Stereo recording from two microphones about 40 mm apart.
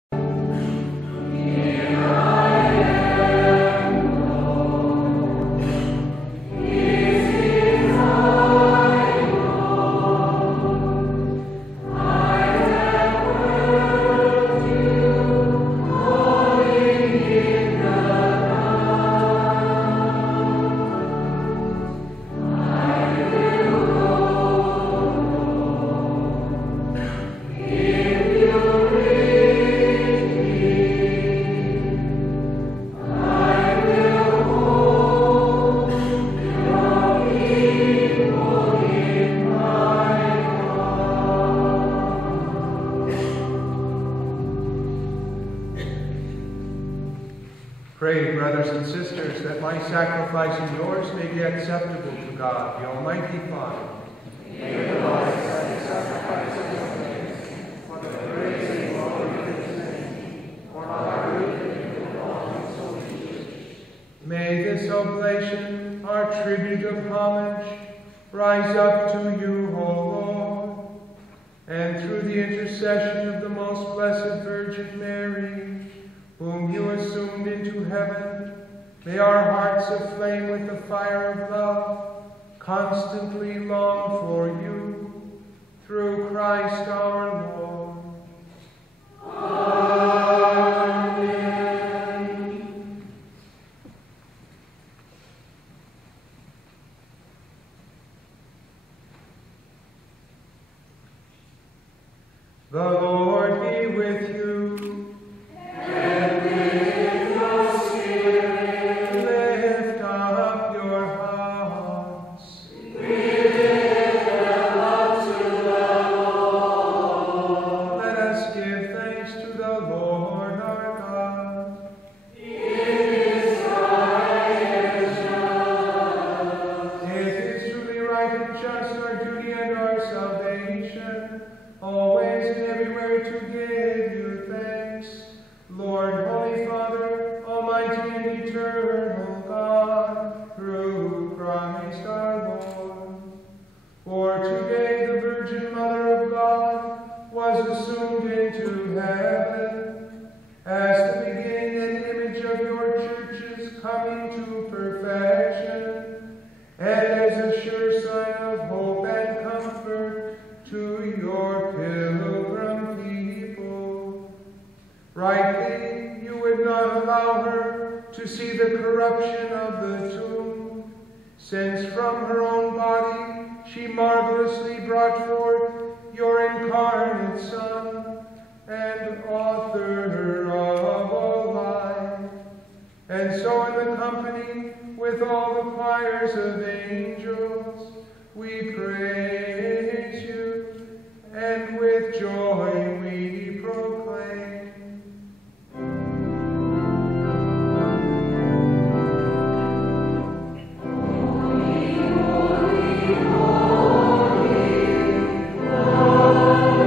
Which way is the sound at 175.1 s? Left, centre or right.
Left.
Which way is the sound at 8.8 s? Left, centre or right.
Left.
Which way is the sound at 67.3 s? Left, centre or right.
Left.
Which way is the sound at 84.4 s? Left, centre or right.
Centre.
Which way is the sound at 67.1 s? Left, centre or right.
Left.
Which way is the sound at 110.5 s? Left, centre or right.
Centre.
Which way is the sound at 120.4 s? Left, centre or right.
Centre.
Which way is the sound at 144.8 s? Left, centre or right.
Centre.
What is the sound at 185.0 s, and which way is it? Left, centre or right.
A man's voice, left.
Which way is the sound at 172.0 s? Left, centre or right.
Left.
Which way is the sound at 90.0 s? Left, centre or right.
Left.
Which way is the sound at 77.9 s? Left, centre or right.
Left.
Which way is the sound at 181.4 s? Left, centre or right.
Centre.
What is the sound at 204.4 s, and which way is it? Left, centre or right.
Music, left.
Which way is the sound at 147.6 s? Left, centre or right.
Left.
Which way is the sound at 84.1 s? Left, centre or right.
Left.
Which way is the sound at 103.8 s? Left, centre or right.
Centre.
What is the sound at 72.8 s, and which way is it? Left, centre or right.
Music, centre.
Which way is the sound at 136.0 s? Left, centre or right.
Centre.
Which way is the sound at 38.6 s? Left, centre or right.
Centre.